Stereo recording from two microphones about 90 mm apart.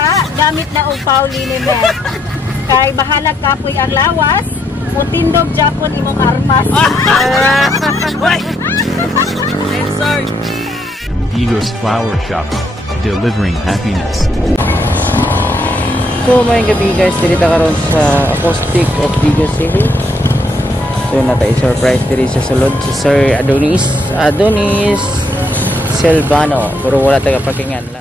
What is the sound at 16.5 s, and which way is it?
Speech, 10° left (ahead or behind).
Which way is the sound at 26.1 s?
15° left (ahead or behind).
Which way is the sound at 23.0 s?
5° left (ahead or behind).